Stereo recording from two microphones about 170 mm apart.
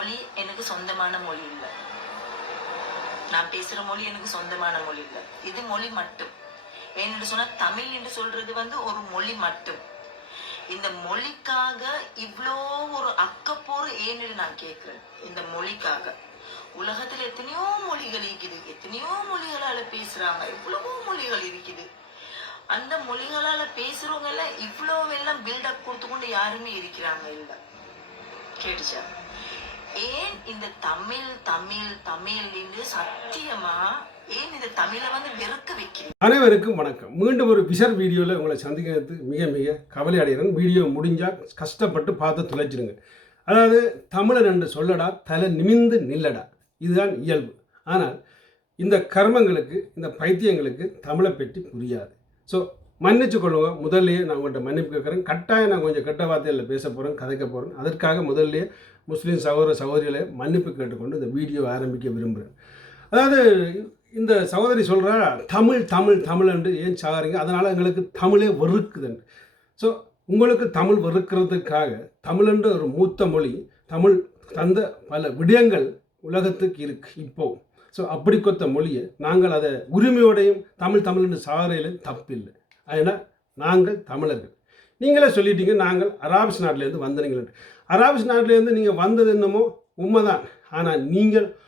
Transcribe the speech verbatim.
மொழி எனக்கு சொந்தமான மொழி இல்லை. நான் பேசுற மொழி எனக்கு சொந்தமான மொழி இல்லை. இது மொழி மட்டும். ஏன்னு சொன்னா தமிழ் என்று சொல்றது வந்து ஒரு மொழி மட்டும். இந்த மொழிக்காக இவ்வளோ ஒரு அக்கப்போர் ஏன்னு நான் கேட்கிறேன். இந்த மொழிக்காக உலகத்துல எத்தனையோ மொழிகள் இருக்குது, எத்தனையோ மொழிகளால பேசுறாங்க, எவ்வளவோ மொழிகள் இருக்குது. அந்த மொழிகளால பேசுறவங்க எல்லாம் இவ்வளவு எல்லாம் பில்டப் கொடுத்து கொண்டு யாருமே இருக்கிறாங்க இல்லை. கேட்டுச்சா? ஏன் இந்த தமிழ் தமிழ் தமிழ் என்று சத்தியமா ஏன் இந்த தமிழை வந்து வெறுக்க வைக்கிறீங்க? அனைவருக்கும் வணக்கம். மீண்டும் ஒரு பிசர் வீடியோவில் உங்களை சந்திக்கிறது மிக மிக கவலை அடைகிறேன். வீடியோ முடிஞ்சால் கஷ்டப்பட்டு பார்த்து துளைச்சிடுங்க. அதாவது தமிழன் என்று சொல்லடா, தலை நிமிந்து நில்லடா, இதுதான் இயல்பு. ஆனால் இந்த கர்மங்களுக்கு, இந்த பைத்தியங்களுக்கு தமிழை பற்றி புரியாது. ஸோ மன்னிச்சு கொள்ளுங்க. முதல்லையே நான் உங்கள்கிட்ட மன்னிப்பு கேட்குறேன். கட்டாயம் நான் கொஞ்சம் கெட்ட வார்த்தையில் பேச போகிறேன், கதைக்க போகிறேன். அதற்காக முதல்லையே முஸ்லீம் சகோதர சகோதரிகளை மன்னிப்பு கேட்டுக்கொண்டு இந்த வீடியோ ஆரம்பிக்க விரும்புகிறேன். அதாவது இந்த சகோதரி சொல்கிறா தமிழ் தமிழ் தமிழ் என்று ஏன் சாகிறீங்க, அதனால் எங்களுக்கு தமிழே வெறுக்குதுன்னு. ஸோ உங்களுக்கு தமிழ் வெறுக்கிறதுக்காக தமிழென்ற ஒரு மூத்த மொழி, தமிழ் தந்த பல விடயங்கள் உலகத்துக்கு இருக்கு இப்போ. ஸோ அப்படி கொத்த மொழியை நாங்கள் அதை உரிமையோடையும் தமிழ் தமிழ்னு சாகரையிலும் தப்பில்லை. ஏன்னா நாங்கள் தமிழர்கள். நீங்களே சொல்லிட்டீங்க நாங்கள் அராபிஸ் நாட்டிலேருந்து வந்தீங்களேன். அராபிஸ் நாட்டிலேருந்து நீங்கள் வந்தது என்னமோ உண்மைதான். ஆனால் நீங்கள்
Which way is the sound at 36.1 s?
5° left (ahead or behind).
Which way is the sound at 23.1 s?
30° left (ahead or behind).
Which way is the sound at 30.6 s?
30° left (ahead or behind).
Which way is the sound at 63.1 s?
5° left (ahead or behind).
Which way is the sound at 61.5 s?
5° left (ahead or behind).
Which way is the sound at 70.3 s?
5° left (ahead or behind).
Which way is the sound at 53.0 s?
5° left (ahead or behind).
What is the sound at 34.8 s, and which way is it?
Speech, 35° left (ahead or behind).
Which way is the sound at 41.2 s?
5° left (ahead or behind).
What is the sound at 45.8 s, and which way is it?
A man's voice, 10° left (ahead or behind).